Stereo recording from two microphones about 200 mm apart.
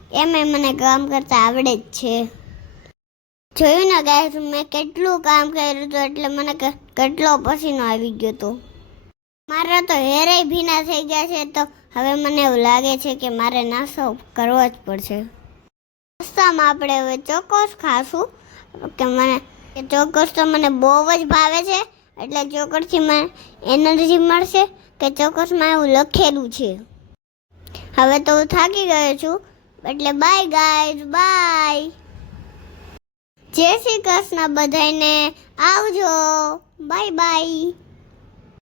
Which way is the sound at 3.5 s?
40° left (ahead or behind).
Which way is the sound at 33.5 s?
40° left (ahead or behind).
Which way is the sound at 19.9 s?
40° left (ahead or behind).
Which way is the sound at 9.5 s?
50° left (ahead or behind).